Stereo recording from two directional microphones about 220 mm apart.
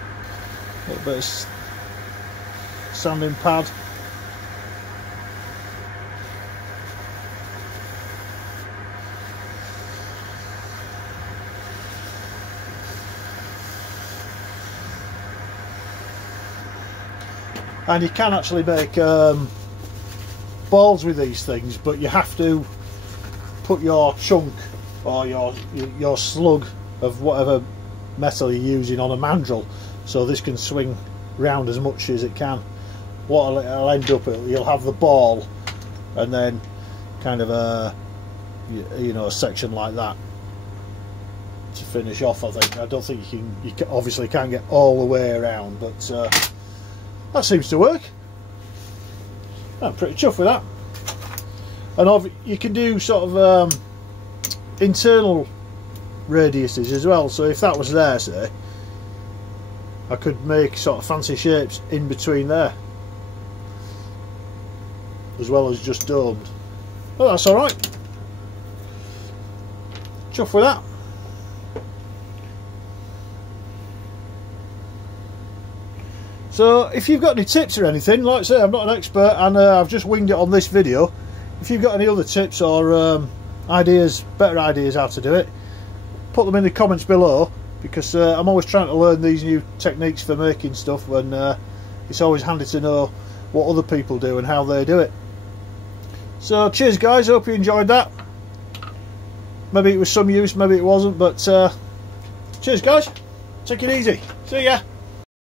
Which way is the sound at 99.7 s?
15° left (ahead or behind).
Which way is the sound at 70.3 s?
20° left (ahead or behind).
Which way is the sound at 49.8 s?
25° left (ahead or behind).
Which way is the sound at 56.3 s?
15° left (ahead or behind).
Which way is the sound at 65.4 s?
20° left (ahead or behind).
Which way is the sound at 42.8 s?
20° left (ahead or behind).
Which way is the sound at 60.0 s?
15° left (ahead or behind).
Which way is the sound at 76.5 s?
10° left (ahead or behind).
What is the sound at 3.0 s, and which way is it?
Speech, 15° left (ahead or behind).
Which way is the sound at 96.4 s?
15° left (ahead or behind).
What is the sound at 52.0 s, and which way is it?
Speech, 25° left (ahead or behind).